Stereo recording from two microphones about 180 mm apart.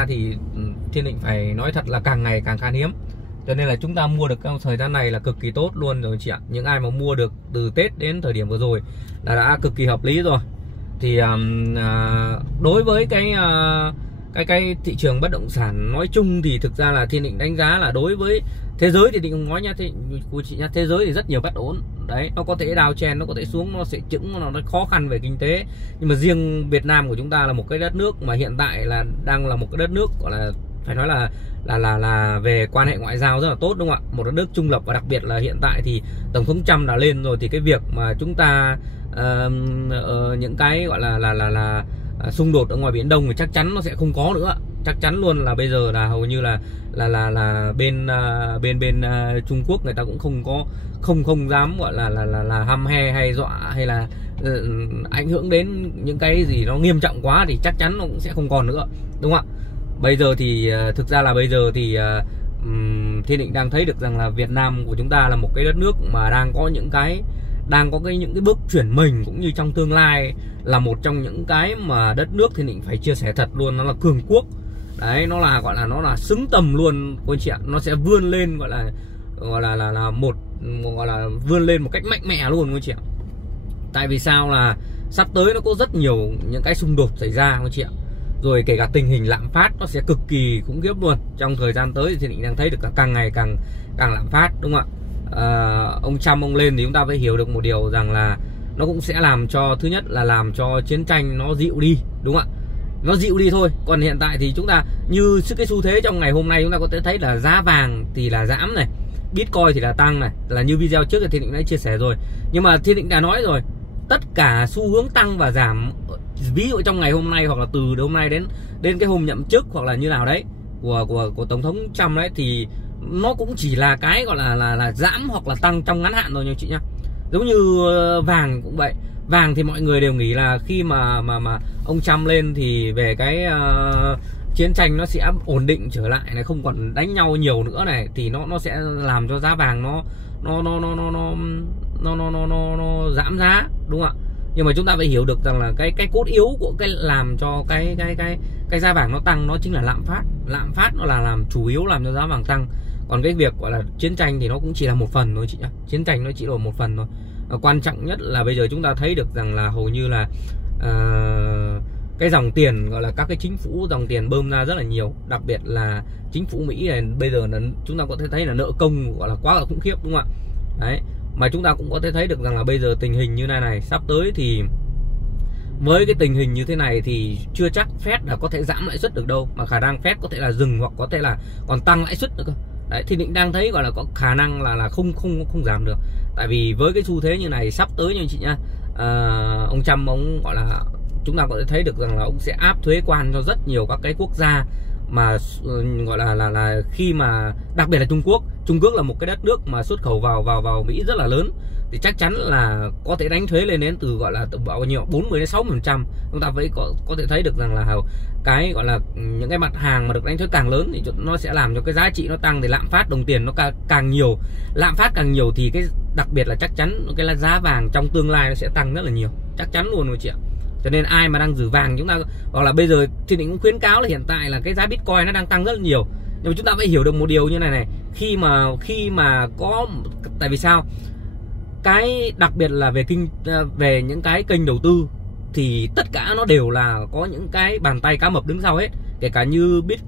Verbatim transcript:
thì Thiên Định phải nói thật là càng ngày càng khan hiếm. Cho nên là chúng ta mua được trong thời gian này là cực kỳ tốt luôn rồi chị ạ. Những ai mà mua được từ Tết đến thời điểm vừa rồi là đã cực kỳ hợp lý rồi. Thì um, uh, đối với cái uh, cái cái thị trường bất động sản nói chung thì thực ra là Thiên Định đánh giá là đối với thế giới thì Định không nói nha, thì của chị nha, thế giới thì rất nhiều bất ổn đấy, nó có thể downtrend, nó có thể xuống, nó sẽ chững, nó, nó khó khăn về kinh tế. Nhưng mà riêng Việt Nam của chúng ta là một cái đất nước mà hiện tại là đang là một cái đất nước gọi là phải nói là là là là về quan hệ ngoại giao rất là tốt, đúng không ạ? Một đất nước trung lập, và đặc biệt là hiện tại thì tổng thống Trump đã lên rồi, thì cái việc mà chúng ta uh, uh, những cái gọi là là là là uh, xung đột ở ngoài Biển Đông thì chắc chắn nó sẽ không có nữa. Chắc chắn luôn là bây giờ là hầu như là là là là bên uh, bên bên uh, Trung Quốc người ta cũng không có không không dám gọi là là là, là hăm he hay dọa hay là uh, ảnh hưởng đến những cái gì nó nghiêm trọng quá, thì chắc chắn nó cũng sẽ không còn nữa, đúng không ạ? Bây giờ thì uh, thực ra là bây giờ thì uh, um, Thiên Định đang thấy được rằng là Việt Nam của chúng ta là một cái đất nước mà đang có những cái đang có cái những cái bước chuyển mình, cũng như trong tương lai là một trong những cái mà đất nước Thiên Định phải chia sẻ thật luôn, nó là cường quốc. Đấy, nó là gọi là nó là xứng tầm luôn cô anh chị ạ. Nó sẽ vươn lên gọi là gọi là là, là một gọi là vươn lên một cách mạnh mẽ luôn cô anh chị ạ. Tại vì sao là sắp tới nó có rất nhiều những cái xung đột xảy ra cô anh chị ạ. Rồi kể cả tình hình lạm phát nó sẽ cực kỳ khủng khiếp luôn. Trong thời gian tới thì Thiên Định đang thấy được là càng ngày càng càng lạm phát, đúng không ạ? À, ông Trump ông lên thì chúng ta phải hiểu được một điều rằng là nó cũng sẽ làm cho, thứ nhất là làm cho chiến tranh nó dịu đi, đúng không ạ? Nó dịu đi thôi. Còn hiện tại thì chúng ta như cái xu thế trong ngày hôm nay chúng ta có thể thấy là giá vàng thì là giảm này, Bitcoin thì là tăng này, là như video trước thì Thiên Định đã chia sẻ rồi. Nhưng mà Thiên Định đã nói rồi, tất cả xu hướng tăng và giảm, ví dụ trong ngày hôm nay hoặc là từ hôm nay đến đến cái hôm nhậm chức hoặc là như nào đấy của của của tổng thống Trump đấy, thì nó cũng chỉ là cái gọi là là là giảm hoặc là tăng trong ngắn hạn thôi nha chị nhá. Giống như vàng cũng vậy. Vàng thì mọi người đều nghĩ là khi mà mà mà ông Trump lên thì về cái uh, chiến tranh nó sẽ ổn định trở lại này, không còn đánh nhau nhiều nữa này, thì nó nó sẽ làm cho giá vàng nó nó nó nó nó nó nó nó nó, nó, nó giảm giá, đúng không ạ? Nhưng mà chúng ta phải hiểu được rằng là cái cái cốt yếu của cái làm cho cái cái cái cái giá vàng nó tăng nó chính là lạm phát. Lạm phát nó là làm chủ yếu làm cho giá vàng tăng. Còn cái việc gọi là chiến tranh thì nó cũng chỉ là một phần thôi chị nhá. Chiến tranh nó chỉ là một phần thôi. Quan trọng nhất là bây giờ chúng ta thấy được rằng là hầu như là uh, cái dòng tiền gọi là các cái chính phủ dòng tiền bơm ra rất là nhiều, đặc biệt là chính phủ Mỹ này bây giờ là chúng ta có thể thấy là nợ công gọi là quá là khủng khiếp, đúng không ạ? Đấy, mà chúng ta cũng có thể thấy được rằng là bây giờ tình hình như này này, sắp tới thì với cái tình hình như thế này thì chưa chắc Fed là có thể giảm lãi suất được đâu, mà khả năng Fed có thể là dừng hoặc có thể là còn tăng lãi suất nữa cơ. Đấy, thì Định đang thấy gọi là có khả năng là là không không không giảm được. Tại vì với cái xu thế như này sắp tới nha anh chị nhá, à, ông Trump ông gọi là chúng ta có thể thấy được rằng là ông sẽ áp thuế quan cho rất nhiều các cái quốc gia mà gọi là là là khi mà đặc biệt là Trung Quốc. Trung Quốc là một cái đất nước mà xuất khẩu vào vào vào Mỹ rất là lớn, thì chắc chắn là có thể đánh thuế lên đến từ gọi là từ bao nhiêu bốn mươi đến sáu mươi phần trăm. Chúng ta phải có có thể thấy được rằng là cái gọi là những cái mặt hàng mà được đánh thuế càng lớn thì nó sẽ làm cho cái giá trị nó tăng, thì lạm phát đồng tiền nó càng, càng nhiều, lạm phát càng nhiều thì cái đặc biệt là chắc chắn cái giá vàng trong tương lai nó sẽ tăng rất là nhiều, chắc chắn luôn rồi chị ạ. Cho nên ai mà đang giữ vàng chúng ta, hoặc là bây giờ thì Định cũng khuyến cáo là hiện tại là cái giá Bitcoin nó đang tăng rất là nhiều. Nhưng mà chúng ta phải hiểu được một điều như này này, khi mà khi mà có, tại vì sao cái đặc biệt là về kinh về những cái kênh đầu tư thì tất cả nó đều là có những cái bàn tay cá mập đứng sau hết, kể cả như Bitcoin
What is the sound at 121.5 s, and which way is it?
Speech, 35° left (ahead or behind).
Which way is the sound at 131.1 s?
40° left (ahead or behind).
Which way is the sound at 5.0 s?
35° left (ahead or behind).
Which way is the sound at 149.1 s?
30° left (ahead or behind).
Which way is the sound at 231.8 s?
30° left (ahead or behind).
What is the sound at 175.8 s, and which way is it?
Speech, 30° left (ahead or behind).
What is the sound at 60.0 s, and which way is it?
Speech, 30° left (ahead or behind).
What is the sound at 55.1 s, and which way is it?
Speech, 35° left (ahead or behind).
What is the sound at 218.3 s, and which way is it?
Speech, 35° left (ahead or behind).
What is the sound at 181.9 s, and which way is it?
Speech, 30° left (ahead or behind).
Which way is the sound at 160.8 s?
35° left (ahead or behind).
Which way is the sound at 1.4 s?
35° left (ahead or behind).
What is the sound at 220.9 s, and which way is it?
Speech, 30° left (ahead or behind).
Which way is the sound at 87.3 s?
30° left (ahead or behind).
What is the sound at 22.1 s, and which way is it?
Speech, 30° left (ahead or behind).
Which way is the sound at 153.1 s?
30° left (ahead or behind).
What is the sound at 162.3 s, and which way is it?
Speech, 35° left (ahead or behind).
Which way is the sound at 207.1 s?
35° left (ahead or behind).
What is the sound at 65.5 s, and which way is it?
A man's voice, 30° left (ahead or behind).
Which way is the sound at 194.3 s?
35° left (ahead or behind).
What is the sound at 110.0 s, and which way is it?
Speech, 35° left (ahead or behind).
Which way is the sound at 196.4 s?
35° left (ahead or behind).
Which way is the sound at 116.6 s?
30° left (ahead or behind).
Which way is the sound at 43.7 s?
30° left (ahead or behind).